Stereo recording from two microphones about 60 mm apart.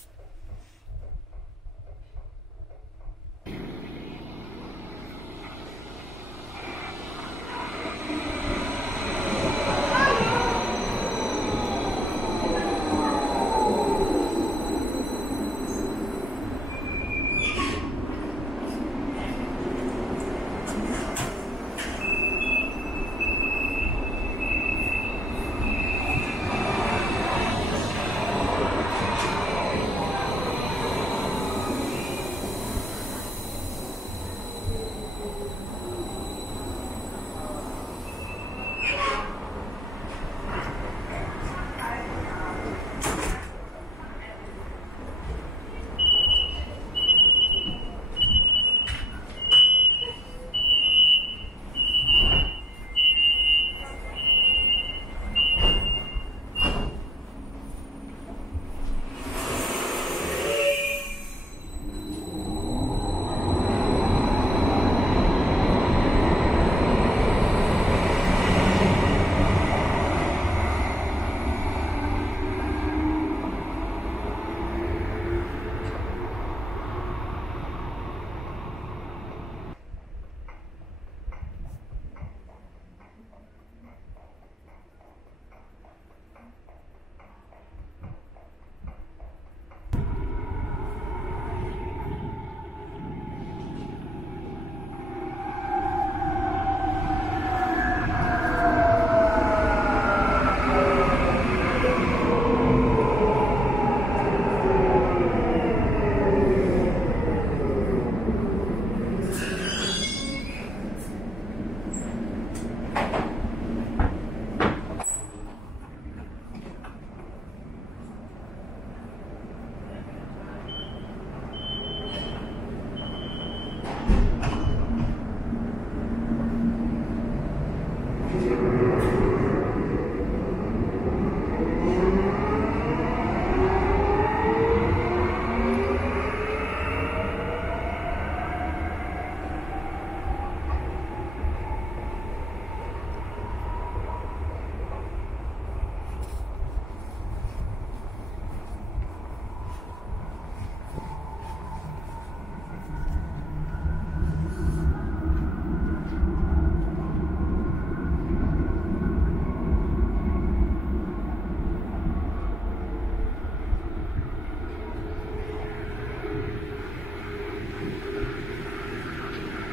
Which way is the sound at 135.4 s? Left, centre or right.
Centre.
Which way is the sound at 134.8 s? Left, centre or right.
Centre.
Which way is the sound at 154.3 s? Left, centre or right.
Centre.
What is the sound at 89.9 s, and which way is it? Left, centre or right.
Train, centre.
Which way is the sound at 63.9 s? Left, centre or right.
Right.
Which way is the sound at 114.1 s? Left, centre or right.
Centre.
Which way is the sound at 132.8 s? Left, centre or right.
Centre.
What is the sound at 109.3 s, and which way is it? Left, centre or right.
Train wheels squealing, centre.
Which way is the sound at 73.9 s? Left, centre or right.
Centre.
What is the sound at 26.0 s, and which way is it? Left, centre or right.
Train, centre.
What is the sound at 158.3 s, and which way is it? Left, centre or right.
Vehicle, centre.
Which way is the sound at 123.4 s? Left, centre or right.
Centre.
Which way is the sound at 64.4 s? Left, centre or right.
Centre.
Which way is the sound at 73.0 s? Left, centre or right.
Centre.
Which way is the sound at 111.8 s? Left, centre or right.
Centre.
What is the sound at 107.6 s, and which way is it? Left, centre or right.
Vehicle, centre.